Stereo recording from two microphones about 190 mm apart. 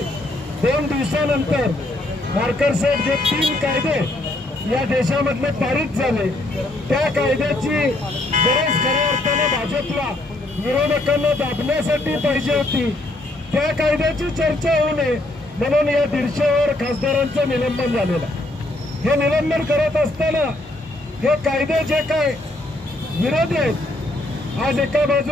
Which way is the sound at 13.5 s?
Centre (ahead or behind).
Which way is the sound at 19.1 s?
Centre (ahead or behind).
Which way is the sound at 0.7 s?
5° right (ahead or behind).